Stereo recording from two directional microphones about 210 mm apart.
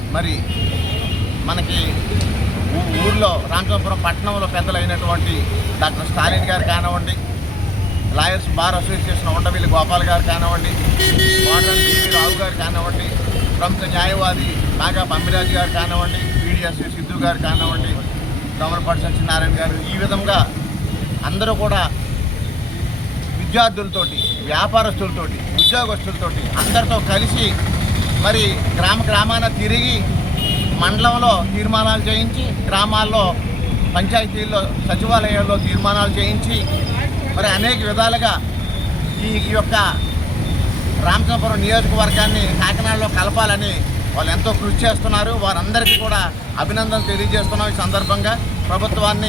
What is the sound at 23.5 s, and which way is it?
Speech, 5° right (ahead or behind).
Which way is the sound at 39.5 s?
Centre (ahead or behind).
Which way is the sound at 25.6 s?
25° left (ahead or behind).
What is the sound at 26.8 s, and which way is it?
Speech, centre (ahead or behind).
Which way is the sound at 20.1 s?
5° right (ahead or behind).